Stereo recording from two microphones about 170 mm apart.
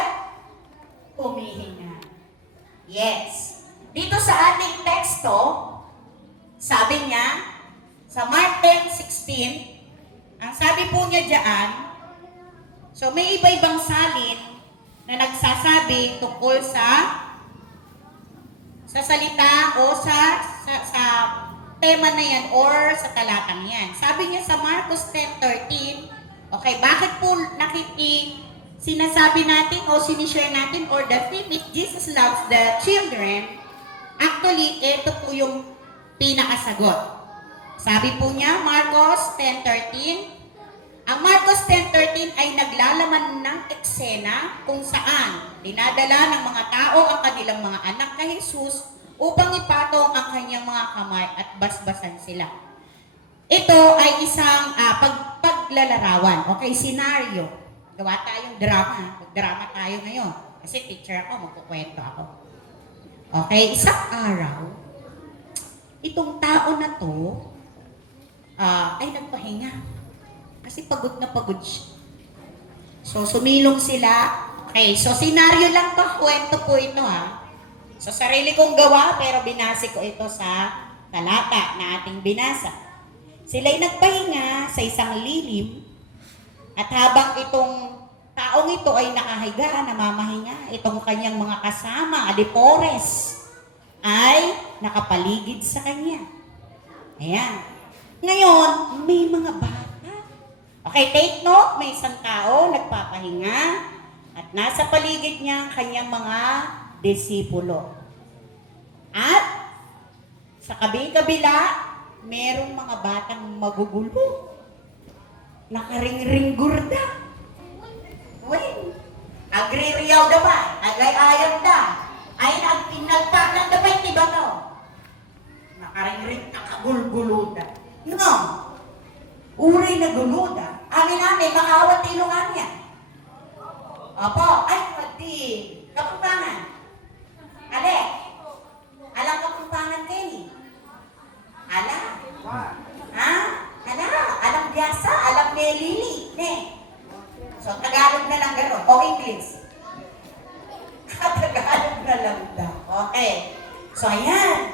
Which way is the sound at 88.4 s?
50° right (ahead or behind).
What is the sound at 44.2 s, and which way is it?
A woman's voice, 65° right (ahead or behind).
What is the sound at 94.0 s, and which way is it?
A woman's voice, 50° right (ahead or behind).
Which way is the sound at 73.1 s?
65° right (ahead or behind).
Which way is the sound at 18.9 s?
65° right (ahead or behind).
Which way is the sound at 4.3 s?
70° right (ahead or behind).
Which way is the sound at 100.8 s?
45° right (ahead or behind).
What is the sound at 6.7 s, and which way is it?
A woman's voice, 65° right (ahead or behind).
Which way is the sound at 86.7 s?
50° right (ahead or behind).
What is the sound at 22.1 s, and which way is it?
A woman's voice, 65° right (ahead or behind).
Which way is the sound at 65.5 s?
65° right (ahead or behind).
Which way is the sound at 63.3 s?
65° right (ahead or behind).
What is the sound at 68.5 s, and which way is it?
A woman's voice, 65° right (ahead or behind).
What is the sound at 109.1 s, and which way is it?
Speech, 45° right (ahead or behind).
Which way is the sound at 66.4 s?
65° right (ahead or behind).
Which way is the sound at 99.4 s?
45° right (ahead or behind).